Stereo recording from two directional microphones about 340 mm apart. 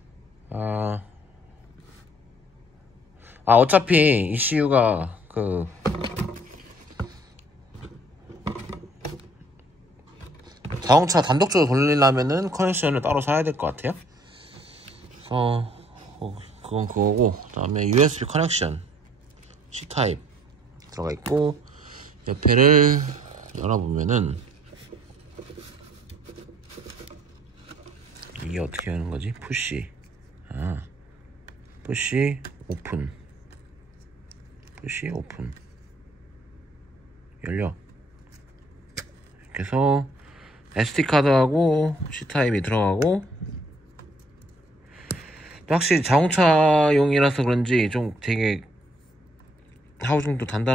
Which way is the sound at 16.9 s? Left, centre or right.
Right.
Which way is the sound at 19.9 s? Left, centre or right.
Centre.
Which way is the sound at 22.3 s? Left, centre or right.
Right.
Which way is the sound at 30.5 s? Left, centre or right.
Centre.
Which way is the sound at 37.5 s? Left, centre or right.
Centre.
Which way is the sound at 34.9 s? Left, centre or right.
Centre.